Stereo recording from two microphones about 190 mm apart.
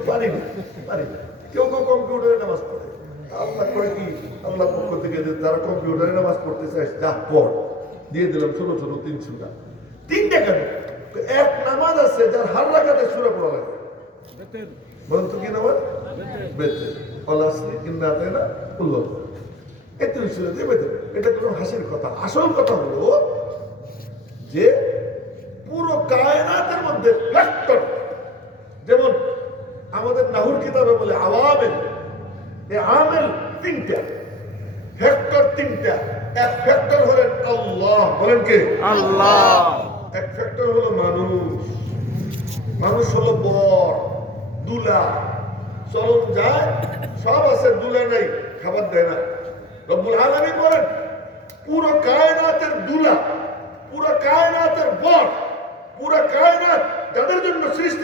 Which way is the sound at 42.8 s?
70° left (ahead or behind).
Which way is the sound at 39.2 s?
50° left (ahead or behind).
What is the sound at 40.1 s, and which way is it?
A man's voice, 70° left (ahead or behind).